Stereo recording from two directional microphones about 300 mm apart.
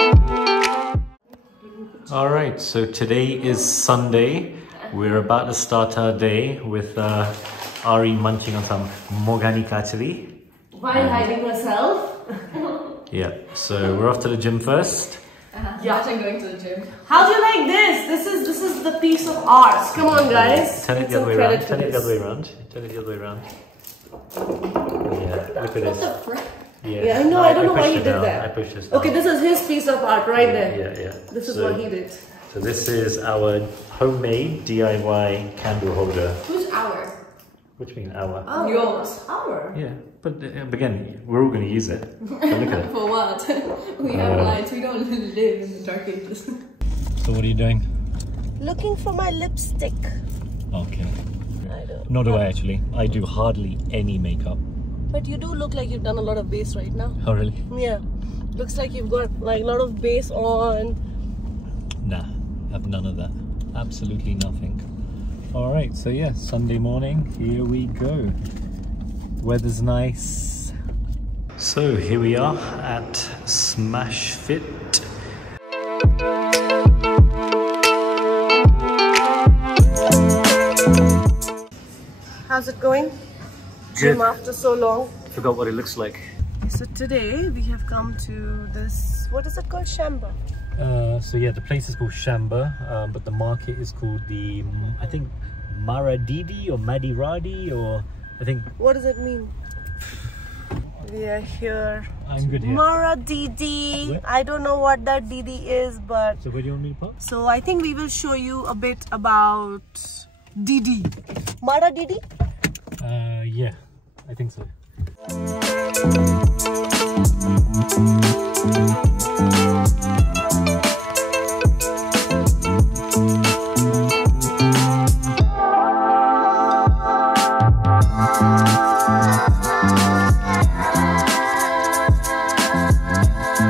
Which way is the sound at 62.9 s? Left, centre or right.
Centre.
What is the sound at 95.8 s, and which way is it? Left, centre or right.
Speech, centre.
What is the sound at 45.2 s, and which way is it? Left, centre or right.
Speech, centre.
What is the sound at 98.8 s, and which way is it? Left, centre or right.
Speech, right.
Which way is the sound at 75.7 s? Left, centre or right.
Centre.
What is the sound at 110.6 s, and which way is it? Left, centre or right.
Speech, centre.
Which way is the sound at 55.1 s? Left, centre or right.
Centre.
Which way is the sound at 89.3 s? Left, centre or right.
Centre.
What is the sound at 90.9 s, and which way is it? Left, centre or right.
Speech, centre.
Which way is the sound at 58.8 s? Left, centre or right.
Centre.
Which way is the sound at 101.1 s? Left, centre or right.
Centre.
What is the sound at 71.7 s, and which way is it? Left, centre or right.
Speech, centre.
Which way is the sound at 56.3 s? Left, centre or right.
Centre.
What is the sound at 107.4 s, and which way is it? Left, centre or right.
Speech, centre.